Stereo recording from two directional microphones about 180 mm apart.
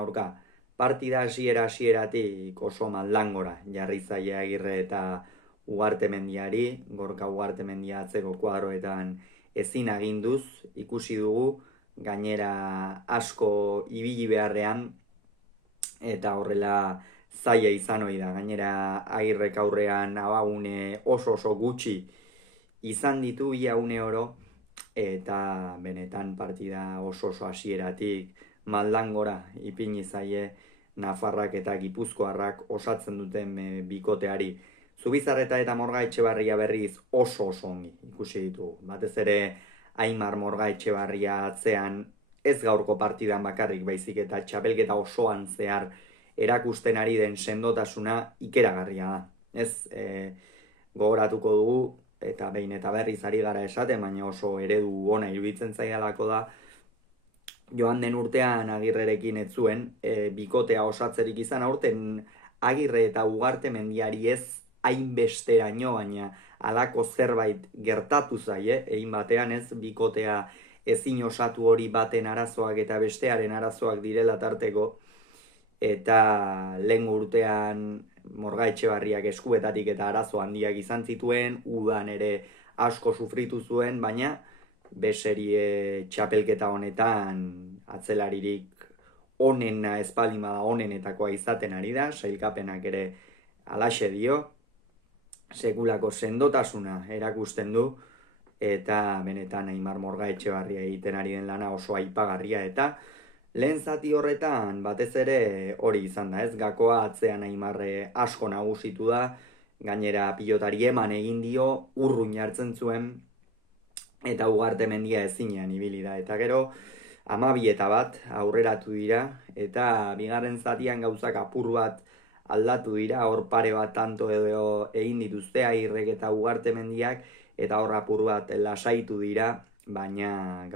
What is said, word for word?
aurka partida hasiera hasieratik oso maldan jarri zaie Agirre eta Ugartemendiari, Gorka Ugartemendia atzeko kuadroetan ezin aginduz, ikusi dugu, gainera asko ibili beharrean, eta horrela zaila izan ohi da. Gainera Agirrek aurrean abagune oso oso gutxi izan ditu ia une oro, eta benetan partida oso oso hasieratik maldan gora ipini zaie Nafarrak eta Gipuzkoarrak osatzen duten e, bikoteari. Zubizarreta eta Morga Etxebarria berriz oso oso ongi ikusi ditu. Batez ere Aimar Morga Etxebarria atzean ez gaurko partidan bakarrik baizik eta txapelketa osoan zehar erakusten ari den sendotasuna ikeragarria da. Ez e, gogoratuko dugu eta behin eta berriz ari gara esaten, baina oso eredu ona iruditzen zaidalako da. Joan den urtean Agirrerekin ez zuen e, bikotea osatzerik izan, aurten Agirre eta Ugartemendiari ez hainbesteraino, baina halako zerbait gertatu zaie, egin batean ez, bikotea ezin osatu hori baten arazoak eta bestearen arazoak direla tarteko, eta lehen urtean Morga Etxebarriak eskuetatik eta arazo handiak izan zituen, udan ere asko sufritu zuen, baina beserie txapelketa honetan atzelaririk onena espalima da onenetakoa izaten ari da, sailkapenak ere alaxe dio, sekulako sendotasuna erakusten du, eta benetan Aimar Morga Etxebarria egiten ari den lana oso aipagarria, eta lehen zati horretan batez ere hori izan da, ez, gakoa atzean Aimarre asko nagusitu da, gainera pilotari eman egin dio, urrun jartzen zuen, eta Ugartemendia ezinean ibili da, eta gero hamabi eta bat aurreratu dira, eta bigarren zatian gauzak apur bat aldatu dira, hor pare bat tanto edo egin dituzte Agirrek eta Ugartemendiak, eta hor apur bat lasaitu dira, baina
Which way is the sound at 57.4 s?
15° right (ahead or behind).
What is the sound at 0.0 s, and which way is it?
Speech, 25° right (ahead or behind).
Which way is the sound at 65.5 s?
20° right (ahead or behind).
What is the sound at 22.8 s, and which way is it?
Speech, 20° right (ahead or behind).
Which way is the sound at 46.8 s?
20° right (ahead or behind).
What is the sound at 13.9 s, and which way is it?
Speech, 20° right (ahead or behind).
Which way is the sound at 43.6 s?
15° right (ahead or behind).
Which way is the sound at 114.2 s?
20° right (ahead or behind).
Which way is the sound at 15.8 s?
15° right (ahead or behind).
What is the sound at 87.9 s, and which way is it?
Speech, 20° right (ahead or behind).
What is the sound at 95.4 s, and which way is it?
Speech, 20° right (ahead or behind).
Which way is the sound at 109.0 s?
20° right (ahead or behind).